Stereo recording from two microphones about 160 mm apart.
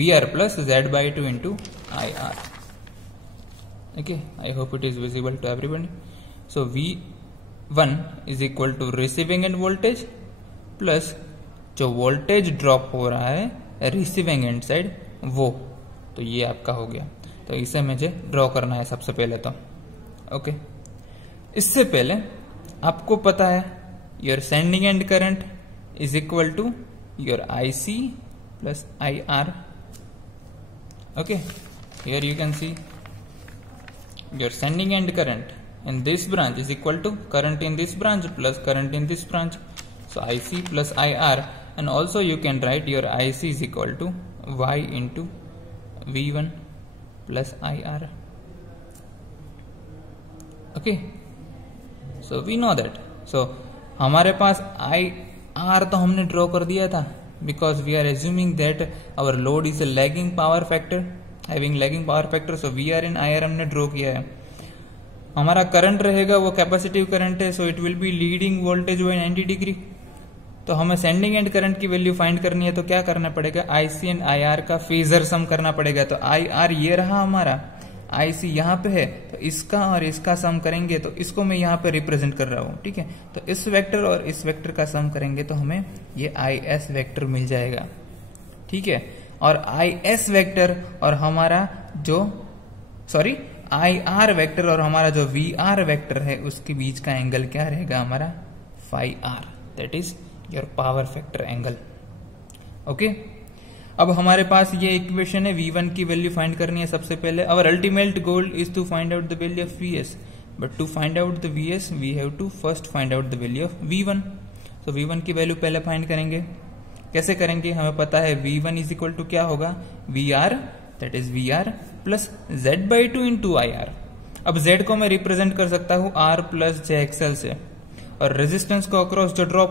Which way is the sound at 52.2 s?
40° left (ahead or behind).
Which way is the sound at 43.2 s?
40° left (ahead or behind).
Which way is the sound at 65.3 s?
40° left (ahead or behind).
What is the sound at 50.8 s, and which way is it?
A man's voice, 40° left (ahead or behind).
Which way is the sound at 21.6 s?
45° left (ahead or behind).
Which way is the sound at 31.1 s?
40° left (ahead or behind).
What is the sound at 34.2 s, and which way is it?
Speech, 35° left (ahead or behind).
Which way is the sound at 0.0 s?
40° left (ahead or behind).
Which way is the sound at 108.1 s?
50° left (ahead or behind).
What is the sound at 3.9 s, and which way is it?
A man's voice, 35° left (ahead or behind).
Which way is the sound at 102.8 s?
50° left (ahead or behind).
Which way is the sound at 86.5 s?
50° left (ahead or behind).